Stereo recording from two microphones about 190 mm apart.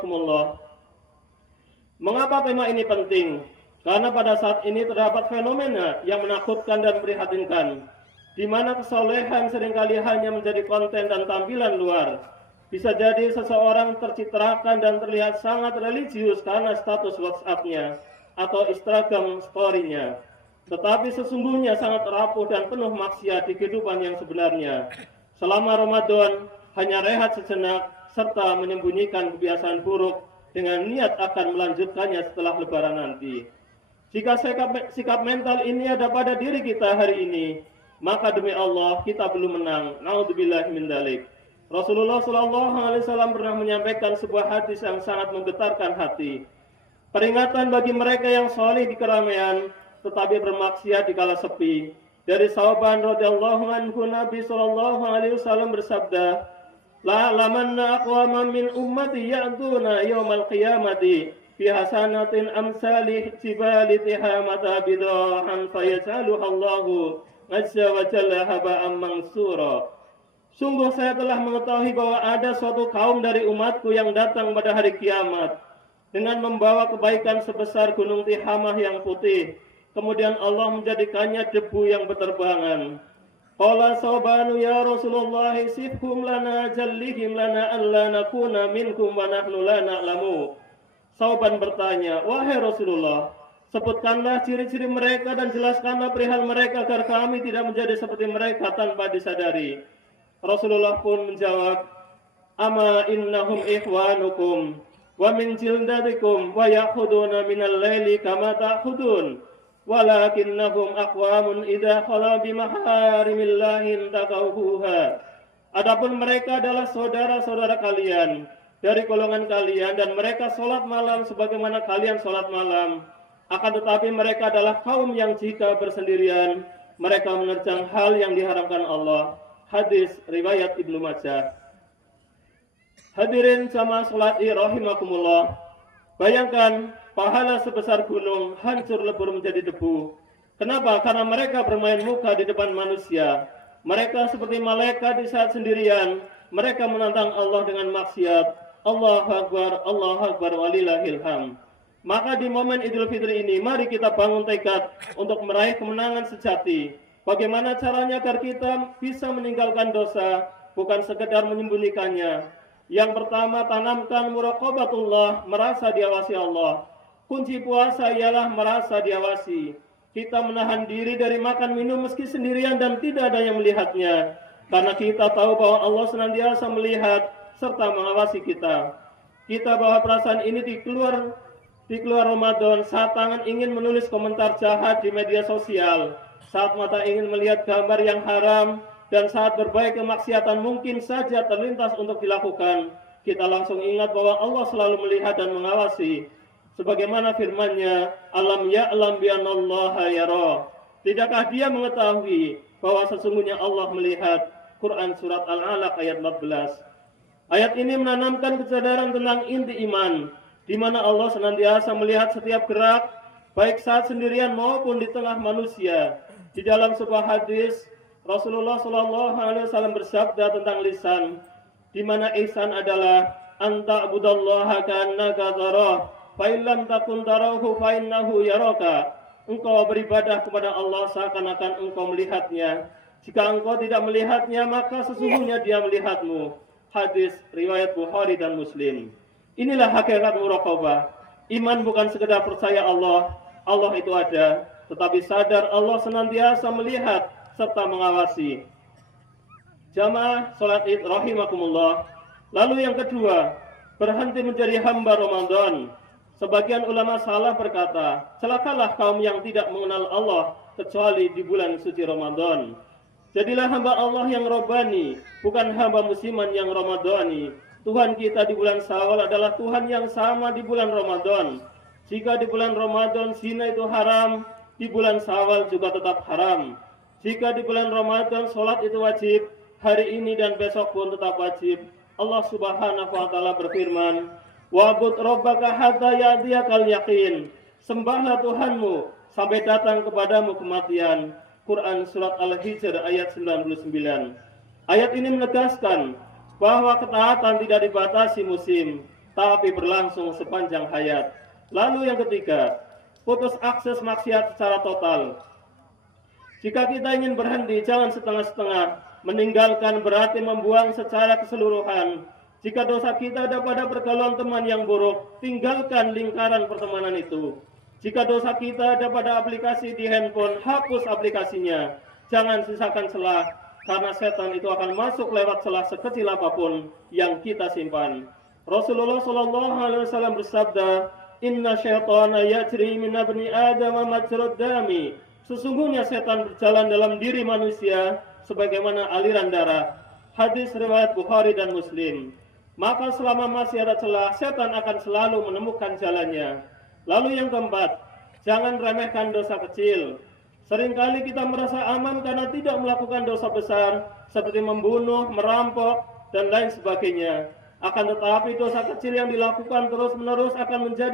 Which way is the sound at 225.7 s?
40° left (ahead or behind).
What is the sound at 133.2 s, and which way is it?
A man's voice, 40° left (ahead or behind).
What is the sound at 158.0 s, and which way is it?
A man's voice, 40° left (ahead or behind).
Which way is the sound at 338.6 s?
40° left (ahead or behind).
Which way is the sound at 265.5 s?
40° left (ahead or behind).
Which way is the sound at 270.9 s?
40° left (ahead or behind).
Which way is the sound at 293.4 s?
40° left (ahead or behind).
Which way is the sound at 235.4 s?
40° left (ahead or behind).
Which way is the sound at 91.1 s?
40° left (ahead or behind).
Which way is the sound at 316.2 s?
40° left (ahead or behind).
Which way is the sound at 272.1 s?
40° left (ahead or behind).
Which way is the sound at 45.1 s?
40° left (ahead or behind).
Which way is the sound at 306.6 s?
40° left (ahead or behind).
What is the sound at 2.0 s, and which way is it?
A man's voice, 40° left (ahead or behind).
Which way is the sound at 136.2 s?
40° left (ahead or behind).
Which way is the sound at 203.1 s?
40° left (ahead or behind).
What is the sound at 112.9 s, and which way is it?
A man's voice, 40° left (ahead or behind).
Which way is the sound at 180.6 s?
40° left (ahead or behind).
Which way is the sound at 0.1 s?
40° left (ahead or behind).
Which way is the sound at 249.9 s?
40° left (ahead or behind).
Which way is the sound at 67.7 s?
40° left (ahead or behind).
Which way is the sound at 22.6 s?
40° left (ahead or behind).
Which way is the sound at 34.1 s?
40° left (ahead or behind).